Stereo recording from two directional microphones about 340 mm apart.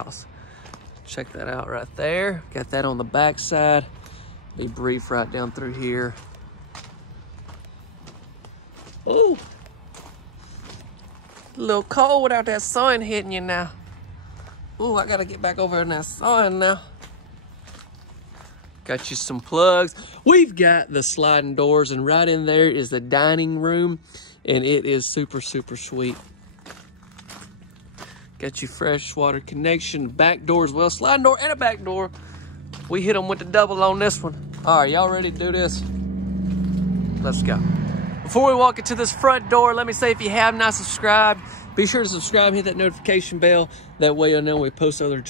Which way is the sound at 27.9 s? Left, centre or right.
Centre.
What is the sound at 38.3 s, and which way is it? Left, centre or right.
Speech, centre.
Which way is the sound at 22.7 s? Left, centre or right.
Centre.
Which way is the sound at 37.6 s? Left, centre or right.
Right.